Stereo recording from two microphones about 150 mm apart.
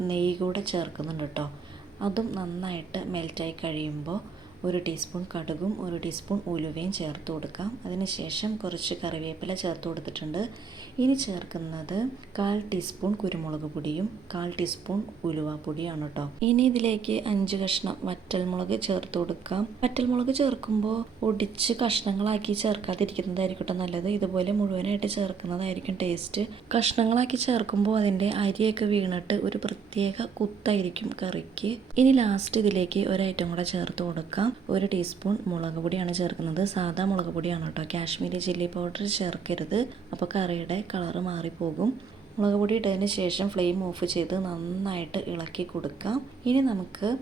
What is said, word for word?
നെയ്യ് കൂടെ ചേർക്കുന്നുണ്ട് കേട്ടോ. അതും നന്നായിട്ട് മെൽറ്റായി കഴിയുമ്പോൾ ഒരു ടീസ്പൂൺ കടുകും ഒരു ടീസ്പൂൺ ഉലുവയും ചേർത്ത് കൊടുക്കാം. അതിനുശേഷം കുറച്ച് കറിവേപ്പില ചേർത്ത് കൊടുത്തിട്ടുണ്ട്. ഇനി ചേർക്കുന്നത് കാൽ ടീസ്പൂൺ കുരുമുളക് പൊടിയും കാൽ ടീസ്പൂൺ ഉലുവാപ്പൊടിയാണ് കേട്ടോ. ഇനി ഇതിലേക്ക് അഞ്ച് കഷ്ണം വറ്റൽമുളക് ചേർത്ത് കൊടുക്കാം. വറ്റൽമുളക് ചേർക്കുമ്പോൾ ഒടിച്ച് കഷ്ണങ്ങളാക്കി ചേർക്കാതിരിക്കുന്നതായിരിക്കട്ടെ നല്ലത്. ഇതുപോലെ മുഴുവനായിട്ട് ചേർക്കുന്നതായിരിക്കും ടേസ്റ്റ്. കഷ്ണങ്ങളാക്കി ചേർക്കുമ്പോൾ അതിൻ്റെ അരിയൊക്കെ വീണിട്ട് ഒരു പ്രത്യേക കുത്തായിരിക്കും കറിക്ക്. ഇനി ലാസ്റ്റ് ഇതിലേക്ക് ഒരു ഐറ്റം കൂടെ ചേർത്ത് കൊടുക്കാം. ഒരു ടീസ്പൂൺ മുളക് പൊടിയാണ് ചേർക്കുന്നത്. സാധാ മുളക് പൊടിയാണ് കേട്ടോ, കാശ്മീരി ചില്ലി പൗഡർ ചേർക്കരുത്, അപ്പോൾ കറിയുടെ കളറ് മാറിപ്പോകും. മുളക് പൊടി ഇട്ടതിന് ശേഷം ഫ്ലെയിം ഓഫ് ചെയ്ത് നന്നായിട്ട് ഇളക്കി കൊടുക്കാം. ഇനി നമുക്ക്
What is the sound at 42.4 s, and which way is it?
Speech, 35° right (ahead or behind).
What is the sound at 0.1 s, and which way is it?
Speech, 35° right (ahead or behind).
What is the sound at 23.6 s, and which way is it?
Speech, 40° right (ahead or behind).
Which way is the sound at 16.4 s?
40° right (ahead or behind).